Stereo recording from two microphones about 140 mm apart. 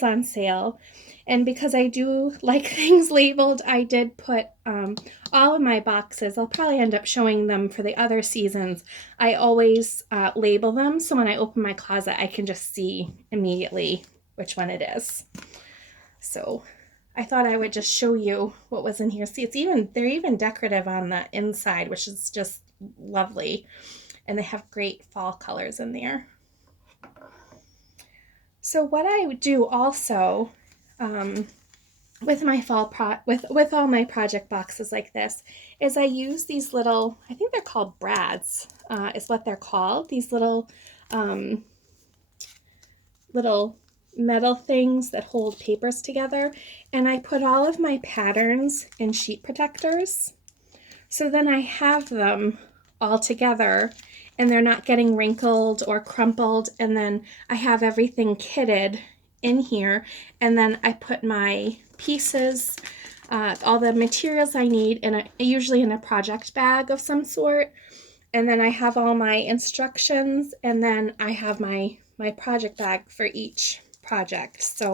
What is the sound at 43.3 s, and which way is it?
Speech, 55° right (ahead or behind).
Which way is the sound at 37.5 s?
65° right (ahead or behind).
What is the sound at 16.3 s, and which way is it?
Speech, 65° right (ahead or behind).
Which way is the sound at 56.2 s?
60° right (ahead or behind).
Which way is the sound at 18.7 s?
65° right (ahead or behind).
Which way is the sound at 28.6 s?
60° right (ahead or behind).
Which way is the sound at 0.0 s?
65° right (ahead or behind).